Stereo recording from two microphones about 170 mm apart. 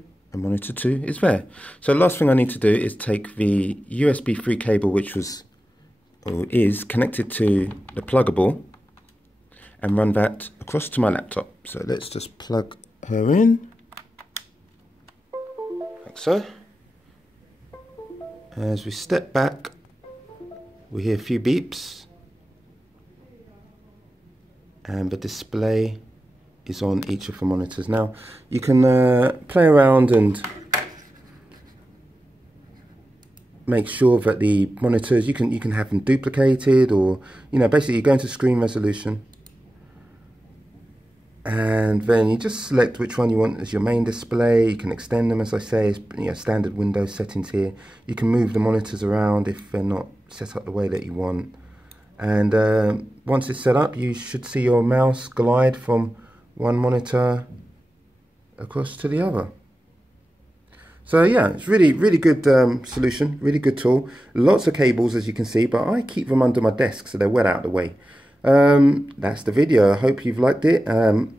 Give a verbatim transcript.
and monitor two is there. So last thing I need to do is take the U S B three cable, which was or is connected to the pluggable, and run that across to my laptop. So let's just plug her in, like so. As we step back, we hear a few beeps, and the display is on each of the monitors. Now you can uh, play around and make sure that the monitors, you can you can have them duplicated, or you know, basically you go into screen resolution and then you just select which one you want as your main display. You can extend them, as I say, as you know, standard Windows settings here. You can move the monitors around if they're not set up the way that you want, and uh, once it's set up, you should see your mouse glide from one monitor across to the other. So yeah, it's really really good um, solution, really good tool. Lots of cables, as you can see, but I keep them under my desk so they're well out of the way. Um, that's the video. I hope you've liked it. Um,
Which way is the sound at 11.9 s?
35° left (ahead or behind).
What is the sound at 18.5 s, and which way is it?
Speech, centre (ahead or behind).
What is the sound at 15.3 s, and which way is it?
Music, 15° right (ahead or behind).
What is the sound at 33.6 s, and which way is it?
Speech, 10° right (ahead or behind).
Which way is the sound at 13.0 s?
50° left (ahead or behind).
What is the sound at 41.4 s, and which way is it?
Speech, 5° right (ahead or behind).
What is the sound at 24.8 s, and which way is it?
Speech, centre (ahead or behind).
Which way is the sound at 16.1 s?
Centre (ahead or behind).